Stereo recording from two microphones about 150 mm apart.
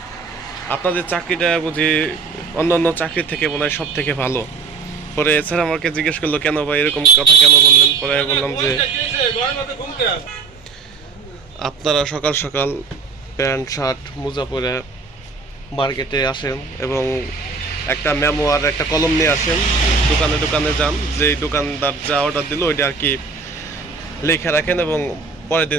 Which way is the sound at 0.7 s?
10° left (ahead or behind).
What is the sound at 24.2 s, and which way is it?
Speech, 15° left (ahead or behind).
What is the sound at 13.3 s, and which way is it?
Speech, 20° left (ahead or behind).